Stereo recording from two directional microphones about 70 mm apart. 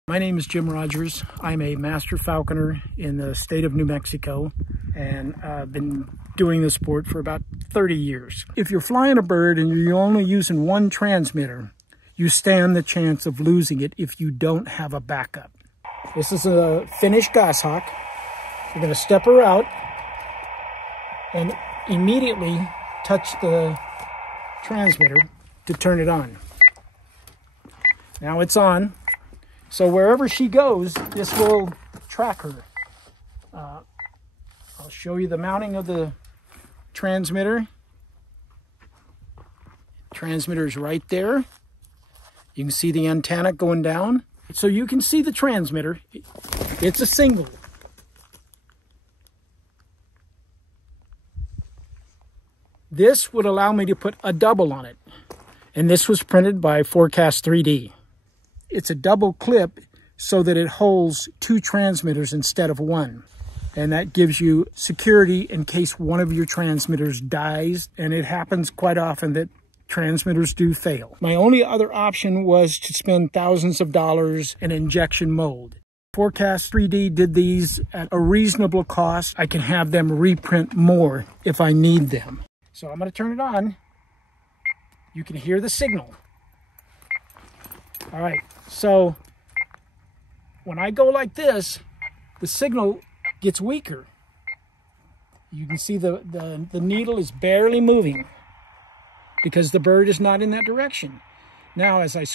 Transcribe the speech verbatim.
My name is Jim Rogers. I'm a master falconer in the state of New Mexico, and I've been doing this sport for about thirty years. If you're flying a bird and you're only using one transmitter, you stand the chance of losing it if you don't have a backup. This is a Finnish goshawk. You're going to step her out and immediately touch the transmitter to turn it on. Now it's on. So wherever she goes, this will track her. Uh, I'll show you the mounting of the transmitter. Transmitter is right there. You can see the antenna going down. So you can see the transmitter. It's a single. This would allow me to put a double on it. And this was printed by Forecast three D. It's a double clip so that it holds two transmitters instead of one. And that gives you security in case one of your transmitters dies. And it happens quite often that transmitters do fail. My only other option was to spend thousands of dollars in injection mold. Forecast three D did these at a reasonable cost. I can have them reprint more if I need them. So I'm going to turn it on. You can hear the signal. All right, so when I go like this, the signal gets weaker. You can see the, the, the needle is barely moving because the bird is not in that direction. Now, as I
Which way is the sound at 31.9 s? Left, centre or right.
Right.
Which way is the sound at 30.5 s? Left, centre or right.
Right.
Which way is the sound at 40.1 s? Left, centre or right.
Centre.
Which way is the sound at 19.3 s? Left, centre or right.
Left.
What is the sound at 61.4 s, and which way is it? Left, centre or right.
Speech, right.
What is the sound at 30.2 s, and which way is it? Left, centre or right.
Speech, centre.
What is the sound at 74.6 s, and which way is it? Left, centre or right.
Speech, right.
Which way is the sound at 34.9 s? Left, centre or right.
Right.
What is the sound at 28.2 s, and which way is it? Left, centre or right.
Speech, left.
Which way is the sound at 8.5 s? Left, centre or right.
Right.